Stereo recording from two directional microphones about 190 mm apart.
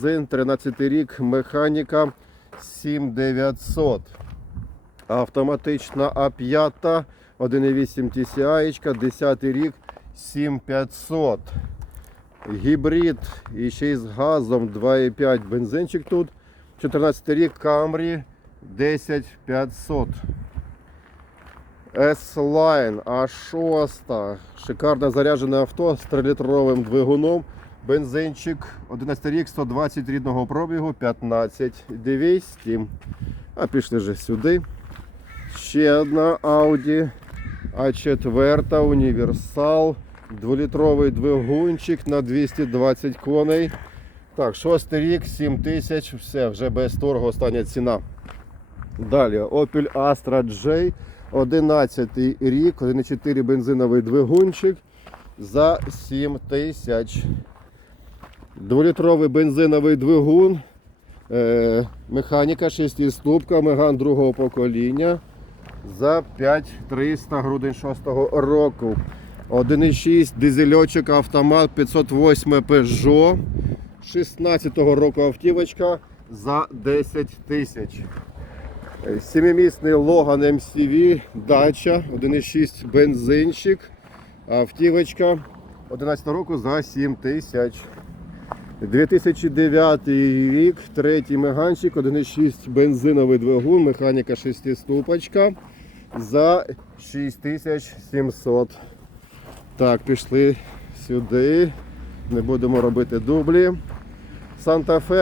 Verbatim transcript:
тринадцятий рік, механіка, сім дев'ятсот. Автоматична А п'ять, один і вісім Ті Сі Ай, десятий рік, сім п'ятсот. Гібрид і ще й з газом, два і п'ять бензинчик тут. чотирнадцятий рік, Camry, десять п'ятсот. S-Line, А шість. Шикарно заряджене авто з трилітровим двигуном. Бензинчик, одинадцятий рік, сто двадцять рідного пробігу, п'ятнадцять двісті. А пішли вже сюди. Ще одна Audi А чотири, універсал. Дволітровий двигунчик на двісті двадцять коней. Так, шостий рік, сім тисяч, все, вже без торгу, остання ціна. Далі, Opel Astra J, одинадцятий рік, один і чотири бензиновий двигунчик за сім тисяч. Дволітровий бензиновий двигун, е, механіка, шестиступка, Меган другого покоління за п'ять тисяч триста, грудень шостого року. один і шість дизельочок, автомат, п'ятсот вісім Peugeot, шістнадцятого року автівочка за десять тисяч. Сімимісний Logan Ем Сі Ві, дача, один і шість бензинчик, автівочка, одинадцятого року за сім тисяч. дві тисячі дев'ятий рік, третій меганчик, один і шість бензиновий двигун, механіка шестиступочка за шість тисяч сімсот. Так, пішли сюди, не будемо робити дублі. Санта-Фе.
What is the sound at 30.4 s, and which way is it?
Speech, centre (ahead or behind).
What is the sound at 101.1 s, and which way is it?
Speech, 25° left (ahead or behind).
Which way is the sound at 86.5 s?
15° left (ahead or behind).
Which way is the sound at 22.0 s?
15° left (ahead or behind).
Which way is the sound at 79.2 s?
20° left (ahead or behind).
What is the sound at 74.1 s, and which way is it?
Speech, 60° left (ahead or behind).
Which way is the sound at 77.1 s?
10° left (ahead or behind).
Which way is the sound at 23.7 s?
25° left (ahead or behind).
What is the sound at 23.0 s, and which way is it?
Speech, 5° left (ahead or behind).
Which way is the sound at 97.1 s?
15° left (ahead or behind).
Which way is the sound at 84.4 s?
55° left (ahead or behind).